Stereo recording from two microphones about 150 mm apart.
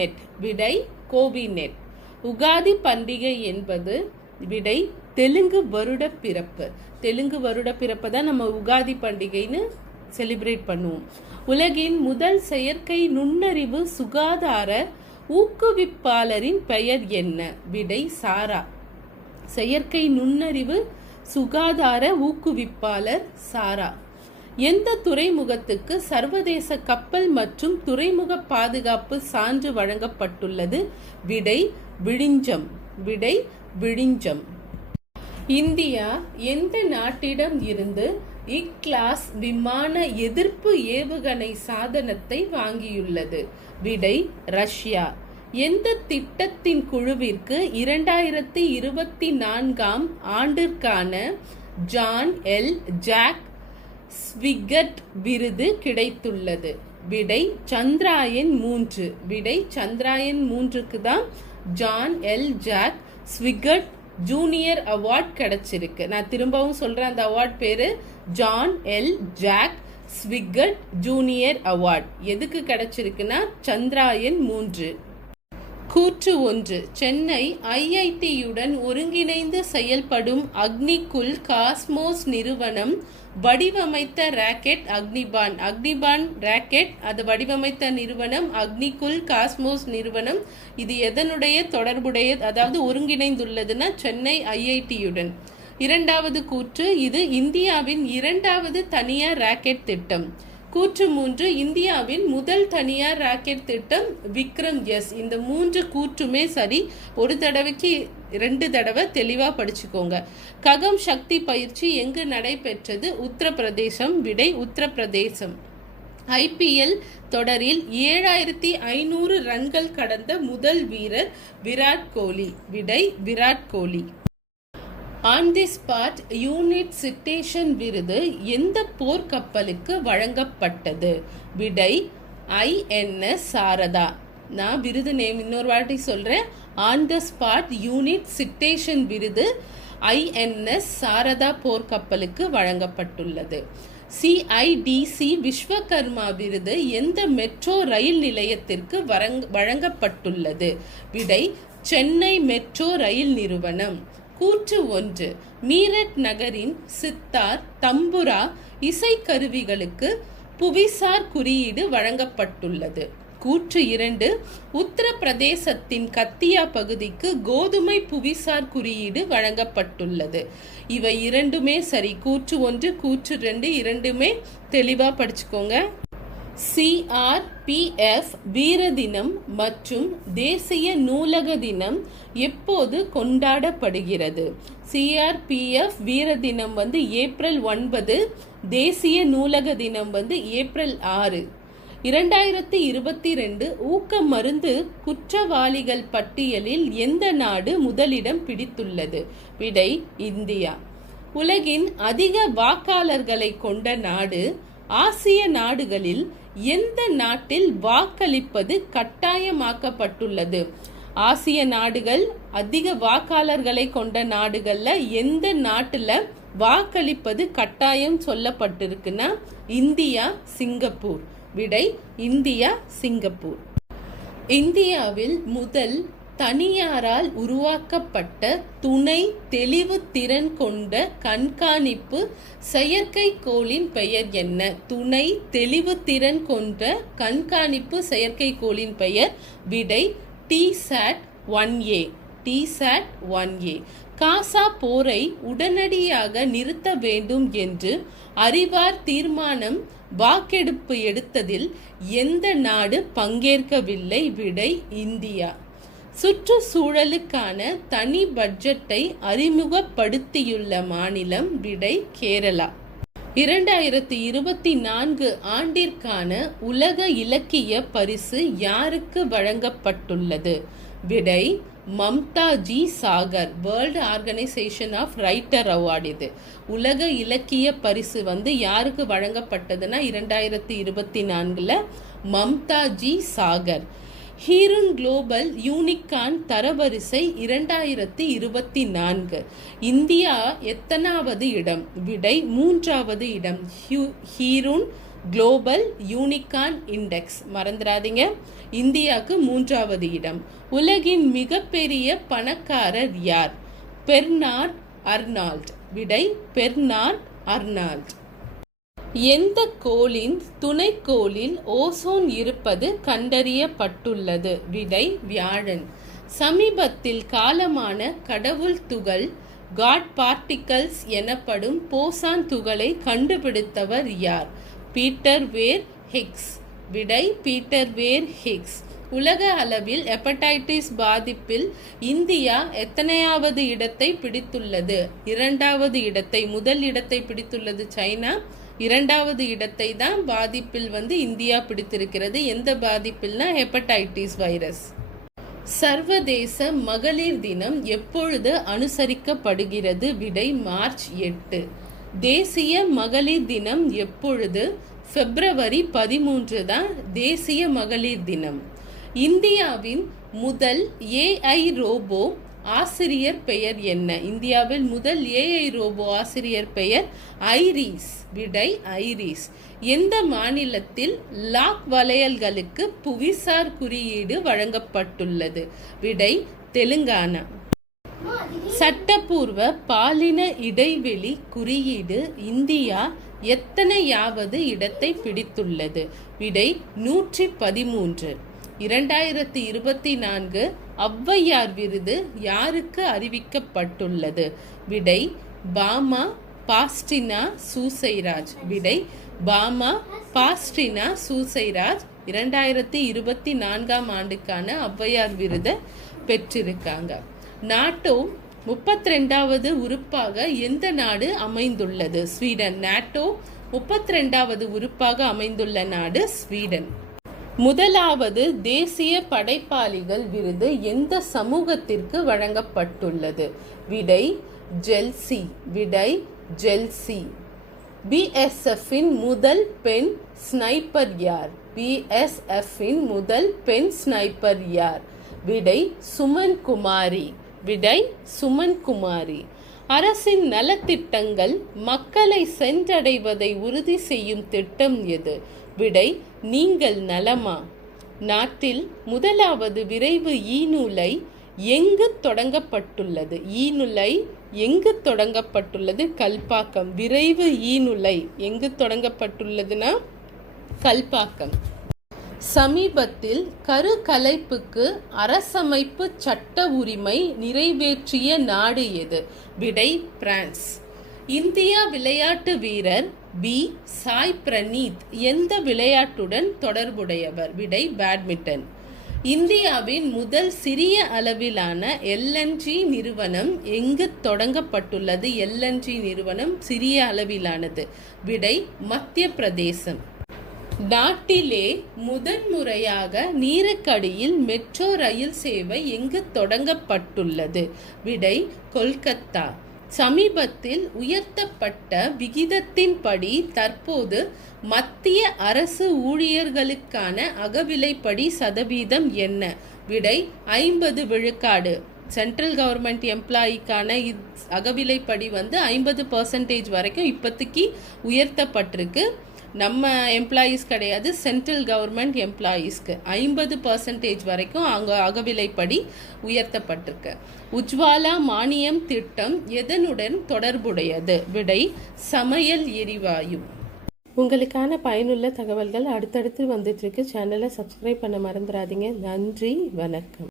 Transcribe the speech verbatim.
விடை கோவிநெட். உகாதி பண்டிகை என்பது விடை தெலுங்கு வருட பிறப்பு. தெலுங்கு வருட பிறப்பை தான் நம்ம உகாதி பண்டிகைன்னு செலிப்ரேட் பண்ணுவோம். உலகின் முதல் செயற்கை நுண்ணறிவு சுகாதார ஊக்குவிப்பாளரின் பெயர் என்ன? விடை சாரா. செயற்கை நுண்ணறிவு சுகாதார ஊக்குவிப்பாளர் சாரா. எந்த துறைமுகத்துக்கு சர்வதேச கப்பல் மற்றும் துறைமுக பாதுகாப்பு சான்று வழங்கப்பட்டுள்ளது? விடை விழிஞ்சம். விடை விழிஞ்சம். இந்தியா எந்த நாட்டிடம் இருந்து இக்லாஸ் விமான எதிர்ப்பு ஏவுகணை சாதனத்தை வாங்கியுள்ளது? விடை ரஷ்யா. எந்த திட்டத்தின் குழுவிற்கு இரண்டாயிரத்தி இருபத்தி நான்காம் ஆண்டிற்கான ஜான் எல் ஜாக் ஸ்விகட் விருது கிடைத்துள்ளது? விடை சந்திராயன் மூன்று. விடை சந்திராயன் மூன்றுக்கு தான் John L jack ஸ்விகட் junior award கிடைச்சிருக்கு. நான் திரும்பவும் சொல்றேன், அந்த அவார்ட் பேரு John L jack ஸ்விகட் junior award. எதுக்கு கிடைச்சிருக்குன்னா சந்திராயன் மூன்று. கூற்று ஒன்று. சென்னை ஐஐடியுடன் ஒருங்கிணைந்து செயல்படும் அக்னிகுல் காஸ்மோஸ் நிறுவனம் வடிவமைத்த ராக்கெட் அக்னிபான். அக்னிபான் ராக்கெட் அது வடிவமைத்த நிறுவனம் அக்னிகுல் காஸ்மோஸ் நிறுவனம். இது எதனுடைய தொடர்புடைய, அதாவது ஒருங்கிணைந்துள்ளதுன்னா சென்னை ஐஐடியுடன். இரண்டாவது கூற்று, இது இந்தியாவின் இரண்டாவது தனியார் ராக்கெட் திட்டம். கூற்று மூன்று, இந்தியாவின் முதல் தனியார் ராக்கெட் திட்டம் விக்ரம் எஸ். இந்த மூன்று கூற்றுமே சரி. ஒரு தடவைக்கு ரெண்டு தடவை தெளிவா படிச்சுக்கோங்க. ககம் சக்தி பயிற்சி எங்கு நடைபெற்றது? உத்தரப்பிரதேசம். விடை உத்தரப்பிரதேசம். ஐபிஎல் தொடரில் ஏழாயிரத்தி ஐநூறு ரன்கள் கடந்த முதல் வீரர் விராட் கோலி. விடை Virat Kohli. On the spot unit citation விருது எந்த போர்க்கப்பலுக்கு வழங்கப்பட்டது? விடை ஐஎன்எஸ் சாரதா. நான் விருது நேம் இன்னொரு வாட்டி சொல்றேன். On the spot unit citation விருது ஐஎன்எஸ் சாரதா போர்க்கப்பலுக்கு வழங்கப்பட்டுள்ளது. சிஐடிசி விஸ்வகர்மா விருது எந்த மெட்ரோ ரயில் நிலையத்திற்கு வழங்கப்பட்டுள்ளது? விடை சென்னை மெட்ரோ ரயில் நிறுவனம். கூற்று ஒன்று, மீரட் நகரின் சித்தார், தம்புரா இசைக்கருவிகளுக்கு புவிசார் குறியீடு வழங்கப்பட்டுள்ளது. கூற்று இரண்டு, உத்தரப்பிரதேசத்தின் கத்தியா பகுதிக்கு கோதுமை புவிசார் குறியீடு வழங்கப்பட்டுள்ளது. இவை இரண்டுமே சரி. கூற்று ஒன்று, கூற்று ரெண்டு இரண்டுமே தெளிவா படிச்சுக்கோங்க. சிஆர்பிஎஃப் வீர தினம் மற்றும் தேசிய நூலக தினம் எப்போது கொண்டாடப்படுகிறது? சிஆர்பிஎஃப் வீர தினம் வந்து ஏப்ரல் ஒன்பது, தேசிய நூலக தினம் வந்து ஏப்ரல் ஆறு. இரண்டாயிரத்தி இருபத்தி ரெண்டு ஊக்க மருந்து குற்றவாளிகள் பட்டியலில் எந்த நாடு முதலிடம் பிடித்துள்ளது? விடை இந்தியா. உலகின் அதிக வாக்காளர்களை கொண்ட நாடு? ஆசிய நாடுகளில் எந்த நாட்டில் வாக்களிப்பது கட்டாயமாக்கப்பட்டுள்ளது? ஆசிய நாடுகள் அதிக வாக்காளர்களை கொண்ட நாடுகள்ல எந்த நாட்டுல வாக்களிப்பது கட்டாயம் சொல்லப்பட்டிருக்குன்னா இந்தியா, சிங்கப்பூர். விடை இந்தியா, சிங்கப்பூர். இந்தியாவில் முதல் தனியாரால் உருவாக்கப்பட்ட துணை தெளிவு திறன் கொண்ட கண்காணிப்பு செயற்கைக்கோளின் பெயர் என்ன? துணை தெளிவு திறன் கொண்ட கண்காணிப்பு செயற்கைக்கோளின் பெயர் விடை டிசாட் ஒன் ஏ. டிசாட் one A. காசா போரை உடனடியாக நிறுத்த வேண்டும் என்று அறிவார் தீர்மானம் வாக்கெடுப்பு எடுத்ததில் எந்த நாடு பங்கேற்கவில்லை? விடை இந்தியா. சுற்றுச்சூழலுக்கான தனி பட்ஜெட்டை அறிமுகப்படுத்தியுள்ள மாநிலம்? விடை கேரளா. இரண்டாயிரத்தி இருபத்தி நான்கு ஆண்டிற்கான உலக இலக்கிய பரிசு யாருக்கு வழங்கப்பட்டுள்ளது? விடை மம்தாஜி Sagar. World organisation of writer award இது. உலக இலக்கிய பரிசு வந்து யாருக்கு வழங்கப்பட்டதுன்னா இரண்டாயிரத்தி இருபத்தி நான்கில் மம்தாஜி சாகர். ஹீரன் குளோபல் யூனிகான் தரவரிசை இரண்டாயிரத்தி இருபத்தி நான்கு. இந்தியா எத்தனாவது இடம்? விடை மூன்றாவது இடம். ஹீரன் குளோபல் யூனிகான் இண்டெக்ஸ் மறந்துடாதீங்க, இந்தியாவுக்கு மூன்றாவது இடம். உலகின் மிகப்பெரிய பணக்காரர் யார்? Bernard Arnold. விடை பெர்னார்ட் அர்னால்ட். எந்த கோளின் துணைக்கோளில் ஓசோன் இருப்பது கண்டறியப்பட்டுள்ளது? விடை வியாழன். சமீபத்தில் காலமான கடவுள் துகள் காட் பார்ட்டிகல்ஸ் எனப்படும் போசான் துகளை கண்டுபிடித்தவர் யார்? பீட்டர் வேர் ஹிக்ஸ். விடை பீட்டர் வேர் ஹிக்ஸ். உலக அளவில் ஹெப்படைட்டிஸ் பாதிப்பில் இந்தியா எத்தனையாவது இடத்தை பிடித்துள்ளது? இரண்டாவது இடத்தை. முதல் இடத்தை பிடித்துள்ளது சைனா, இரண்டாவது இடத்தை தான் பாதிப்பில் வந்து இந்தியா பிடித்திருக்கிறது. எந்த பாதிப்பில்னா ஹெப்படைட்டிஸ் வைரஸ். சர்வதேச மகளிர் தினம் எப்பொழுது அனுசரிக்கப்படுகிறது? விடை மார்ச் எட்டு. தேசிய மகளிர் தினம் எப்பொழுது? பிப்ரவரி பதிமூன்று தான் தேசிய மகளிர் தினம். இந்தியாவின் முதல் ஏஐ ரோபோ ஆசிரியர் பெயர் என்ன? இந்தியாவில் முதல் ஏஐ ரோபோ ஆசிரியர் பெயர் ஐரிஸ். விடை ஐரிஸ். எந்த மாநிலத்தில் லாக் வளையல்களுக்கு புவிசார் குறியீடு வழங்கப்பட்டுள்ளது? விடை தெலுங்கானா. சட்டப்பூர்வ பாலின இடைவெளி குறியீடு இந்தியா எத்தனையாவது இடத்தை பிடித்துள்ளது? விடை நூற்றி பதிமூன்று. இரண்டாயிரத்தி இருபத்தி நான்கு ஔவையார் விருது யாருக்கு அறிவிக்கப்பட்டுள்ளது? விடை பாமா பாஸ்டினா சூசைராஜ். விடை பாமா பாஸ்டினா சூசைராஜ் இரண்டாயிரத்தி இருபத்தி நான்காம் ஆண்டுக்கான ஔவையார் விருதை பெற்றிருக்காங்க. நாட்டோ முப்பத்தி ரெண்டாவது உறுப்பாக எந்த நாடு அமைந்துள்ளது? ஸ்வீடன். நாட்டோ முப்பத்தி ரெண்டாவது உறுப்பாக அமைந்துள்ள நாடு ஸ்வீடன். முதலாவது தேசிய படைப்பாளிகள் விருது எந்த சமூகத்திற்கு வழங்கப்பட்டுள்ளது? விடை ஜெல்சி. விடை ஜெல்சி. பிஎஸ்எஃப்பின் முதல் பெண் ஸ்னைப்பர் யார்? பிஎஸ்எஃப்பின் முதல் பெண் ஸ்னைப்பர் யார்? விடை சுமன் குமாரி. விடை சுமன் குமாரி. அரசின் நலத்திட்டங்கள் மக்களை சென்றடைவதை உறுதி செய்யும் திட்டம் எது? விடை நீங்கள் நலமா. நாட்டில் முதலாவது விரைவு ஈ நூலை எங்கு தொடங்கப்பட்டுள்ளது? ஈ நூலை எங்கு தொடங்கப்பட்டுள்ளது? கல்பாக்கம். விரைவு ஈ நூலை எங்கு தொடங்கப்பட்டுள்ளதுன்னா கல்பாக்கம். சமீபத்தில் கரு கலைப்புக்கு அரசமைப்பு சட்ட உரிமை நிறைவேற்றிய நாடு எது? விடை பிரான்ஸ். இந்தியா விளையாட்டு வீரர் பி சாய் பிரணீத் எந்த விளையாட்டுடன் தொடர்புடையவர்? விடை பேட்மிண்டன். இந்தியாவின் முதல் சிறிய அளவிலான எல்என்ஜி நிறுவனம் எங்கு தொடங்கப்பட்டுள்ளது? எல்என்ஜி நிறுவனம் சிறிய அளவிலானது. விடை மத்திய பிரதேசம். நாட்டிலே முதன்முறையாக நீருக்கடியில் மெட்ரோ ரயில் சேவை எங்கு தொடங்கப்பட்டுள்ளது? விடை கொல்கத்தா. சமீபத்தில் உயர்த்தப்பட்ட விகிதத்தின்படி தற்போது மத்திய அரசு ஊழியர்களுக்கான அகவிலைப்படி சதவீதம் என்ன? விடை ஐம்பது விழுக்காடு. சென்ட்ரல் கவர்மெண்ட் எம்ப்ளாயிக்கான அகவிலைப்படி வந்து ஐம்பது பர்சன்டேஜ் வரைக்கும் இப்போதைக்கு உயர்த்தப்பட்டிருக்கு. நம்ம எம்ப்ளாயீஸ் கிடையாது, சென்ட்ரல் கவர்மெண்ட் எம்ப்ளாயீஸ்க்கு ஐம்பது பர்சன்டேஜ் வரைக்கும் அவங்க அகவிலைப்படி உயர்த்தப்பட்டிருக்கு. உஜ்வாலா மானியம் திட்டம் எதனுடன் தொடர்புடையது? விடை சமையல் எரிவாயு. உங்களுக்கான பயனுள்ள தகவல்கள் அடுத்தடுத்து வந்துட்டு இருக்கு. சேனலை சப்ஸ்கிரைப் பண்ண மறந்துடாதீங்க. நன்றி, வணக்கம்.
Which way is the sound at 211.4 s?
40° right (ahead or behind).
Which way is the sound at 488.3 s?
65° right (ahead or behind).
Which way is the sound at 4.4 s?
50° right (ahead or behind).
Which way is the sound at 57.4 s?
45° right (ahead or behind).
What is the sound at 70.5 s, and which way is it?
A woman's voice, 50° right (ahead or behind).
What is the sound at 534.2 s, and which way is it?
A woman's voice, 45° right (ahead or behind).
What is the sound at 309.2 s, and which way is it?
A woman's voice, 45° right (ahead or behind).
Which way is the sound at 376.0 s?
65° right (ahead or behind).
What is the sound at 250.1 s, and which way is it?
A woman's voice, 45° right (ahead or behind).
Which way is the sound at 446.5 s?
35° right (ahead or behind).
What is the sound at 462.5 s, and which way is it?
A woman's voice, 35° right (ahead or behind).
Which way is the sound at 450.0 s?
35° right (ahead or behind).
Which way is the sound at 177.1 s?
55° right (ahead or behind).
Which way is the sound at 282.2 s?
55° right (ahead or behind).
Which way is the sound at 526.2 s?
60° right (ahead or behind).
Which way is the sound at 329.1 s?
60° right (ahead or behind).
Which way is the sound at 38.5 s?
60° right (ahead or behind).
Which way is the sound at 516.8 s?
55° right (ahead or behind).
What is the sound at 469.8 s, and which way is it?
A woman's voice, 60° right (ahead or behind).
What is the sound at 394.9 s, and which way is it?
A woman's voice, 60° right (ahead or behind).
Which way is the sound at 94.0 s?
55° right (ahead or behind).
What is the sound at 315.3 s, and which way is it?
A woman's voice, 60° right (ahead or behind).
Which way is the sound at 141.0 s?
55° right (ahead or behind).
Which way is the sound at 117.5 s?
50° right (ahead or behind).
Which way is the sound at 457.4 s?
45° right (ahead or behind).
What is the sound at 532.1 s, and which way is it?
A woman's voice, 60° right (ahead or behind).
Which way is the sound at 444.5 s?
40° right (ahead or behind).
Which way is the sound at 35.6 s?
60° right (ahead or behind).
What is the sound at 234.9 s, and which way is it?
A woman's voice, 60° right (ahead or behind).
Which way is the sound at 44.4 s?
50° right (ahead or behind).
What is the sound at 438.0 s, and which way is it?
A woman's voice, 40° right (ahead or behind).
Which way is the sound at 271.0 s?
60° right (ahead or behind).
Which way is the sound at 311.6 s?
40° right (ahead or behind).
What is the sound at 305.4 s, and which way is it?
A woman's voice, 55° right (ahead or behind).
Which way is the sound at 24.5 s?
45° right (ahead or behind).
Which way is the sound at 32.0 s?
45° right (ahead or behind).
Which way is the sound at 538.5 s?
45° right (ahead or behind).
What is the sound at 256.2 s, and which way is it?
A woman's voice, 40° right (ahead or behind).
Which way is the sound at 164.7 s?
55° right (ahead or behind).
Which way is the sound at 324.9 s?
45° right (ahead or behind).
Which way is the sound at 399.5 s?
50° right (ahead or behind).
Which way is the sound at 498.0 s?
65° right (ahead or behind).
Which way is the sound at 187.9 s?
50° right (ahead or behind).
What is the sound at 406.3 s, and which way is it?
A woman's voice, 60° right (ahead or behind).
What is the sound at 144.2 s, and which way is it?
A woman's voice, 55° right (ahead or behind).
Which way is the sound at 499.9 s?
50° right (ahead or behind).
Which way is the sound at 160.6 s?
45° right (ahead or behind).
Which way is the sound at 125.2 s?
60° right (ahead or behind).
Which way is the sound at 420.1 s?
35° right (ahead or behind).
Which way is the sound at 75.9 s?
45° right (ahead or behind).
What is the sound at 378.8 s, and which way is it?
A woman's voice, 50° right (ahead or behind).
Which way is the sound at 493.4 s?
50° right (ahead or behind).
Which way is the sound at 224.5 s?
55° right (ahead or behind).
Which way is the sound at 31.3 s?
60° right (ahead or behind).